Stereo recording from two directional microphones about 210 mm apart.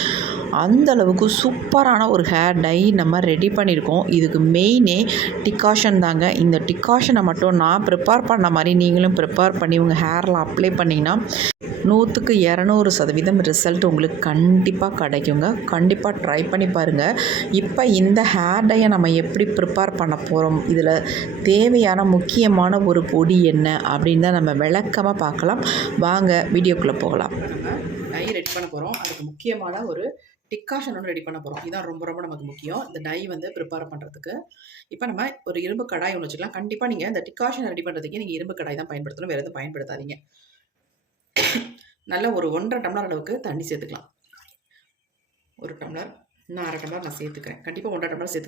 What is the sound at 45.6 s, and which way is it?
Speech, 45° right (ahead or behind).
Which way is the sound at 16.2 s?
20° right (ahead or behind).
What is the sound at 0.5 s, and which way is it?
Speech, 30° right (ahead or behind).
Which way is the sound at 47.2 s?
45° right (ahead or behind).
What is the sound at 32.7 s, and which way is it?
Speech, 50° right (ahead or behind).